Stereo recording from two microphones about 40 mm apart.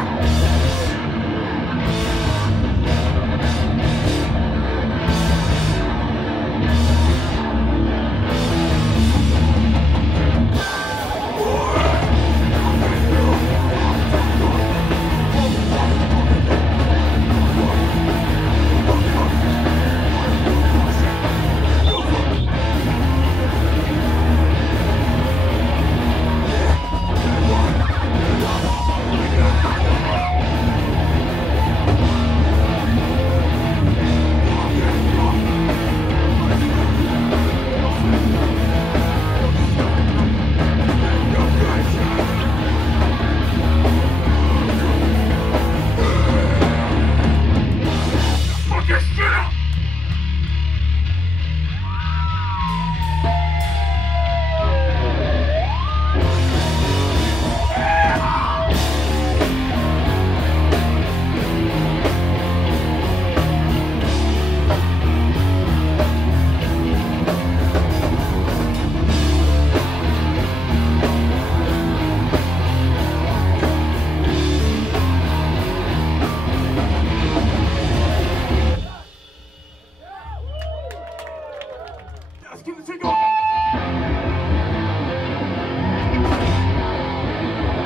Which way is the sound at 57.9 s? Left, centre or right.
Left.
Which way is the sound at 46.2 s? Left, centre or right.
Centre.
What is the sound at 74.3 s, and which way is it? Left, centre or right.
Music, right.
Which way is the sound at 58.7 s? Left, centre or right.
Centre.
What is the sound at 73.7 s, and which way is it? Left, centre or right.
Music, centre.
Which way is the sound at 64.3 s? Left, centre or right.
Centre.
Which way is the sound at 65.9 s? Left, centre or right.
Centre.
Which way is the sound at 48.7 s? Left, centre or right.
Centre.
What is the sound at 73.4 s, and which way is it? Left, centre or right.
Music, right.